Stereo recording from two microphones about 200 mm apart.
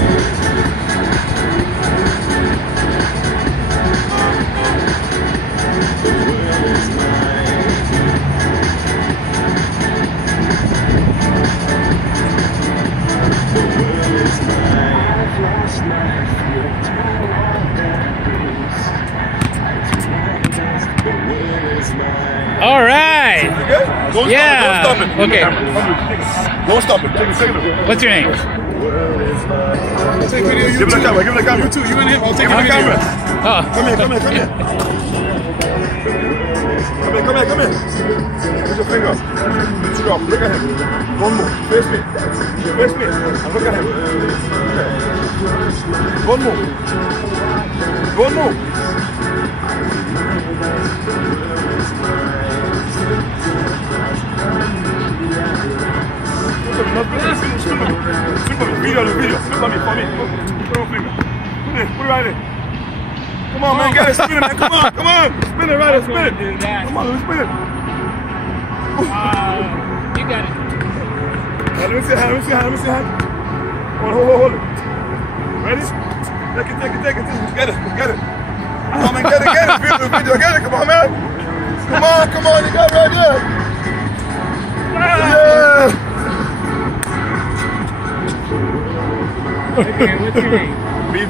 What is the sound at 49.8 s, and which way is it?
Music, 65° left (ahead or behind).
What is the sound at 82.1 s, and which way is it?
Speech, 30° left (ahead or behind).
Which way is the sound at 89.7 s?
Centre (ahead or behind).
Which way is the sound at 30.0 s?
55° left (ahead or behind).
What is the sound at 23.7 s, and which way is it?
Speech, centre (ahead or behind).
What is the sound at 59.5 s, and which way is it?
Speech, 10° left (ahead or behind).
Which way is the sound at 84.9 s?
Centre (ahead or behind).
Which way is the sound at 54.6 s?
65° left (ahead or behind).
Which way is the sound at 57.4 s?
60° left (ahead or behind).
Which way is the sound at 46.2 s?
10° left (ahead or behind).